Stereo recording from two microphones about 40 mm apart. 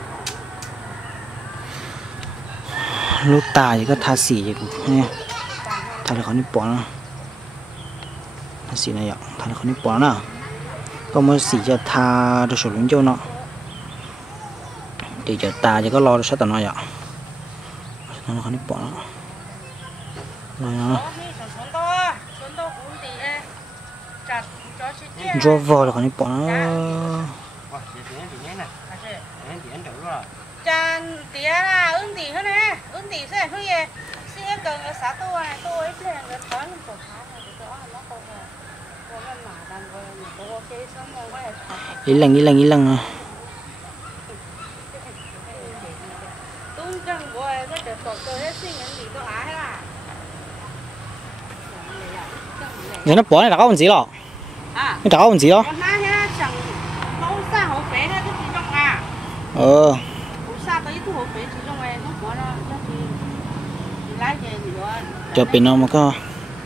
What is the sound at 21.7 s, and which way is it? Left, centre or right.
Vehicle, centre.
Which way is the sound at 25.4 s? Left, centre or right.
Centre.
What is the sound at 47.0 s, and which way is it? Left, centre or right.
Speech, centre.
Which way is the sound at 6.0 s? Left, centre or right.
Centre.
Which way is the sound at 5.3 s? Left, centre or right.
Centre.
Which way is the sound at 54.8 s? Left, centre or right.
Centre.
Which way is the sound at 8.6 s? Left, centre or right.
Centre.